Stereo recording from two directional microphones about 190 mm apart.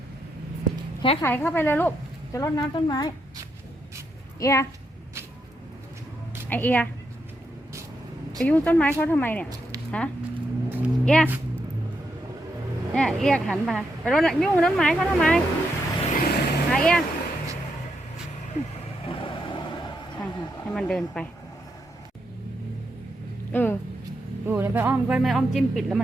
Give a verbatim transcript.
แค่ไขเข้าไปเลยลูกจะรดน้ำต้นไม้เอียไอเอียไปยุ่งต้นไม้เขาทำไมเนี่ยฮะเอียเนี่ยเอียหันมาไปรดยุ่งต้นไม้เขาทำไมหาเอียช่างค่ะให้มันเดินไปเออดูเลยไปอ้อมไว้ไม่อ้อมจิ้มปิดแล้วมัน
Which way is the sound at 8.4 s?
10° left (ahead or behind).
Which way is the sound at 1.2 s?
10° left (ahead or behind).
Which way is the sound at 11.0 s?
5° left (ahead or behind).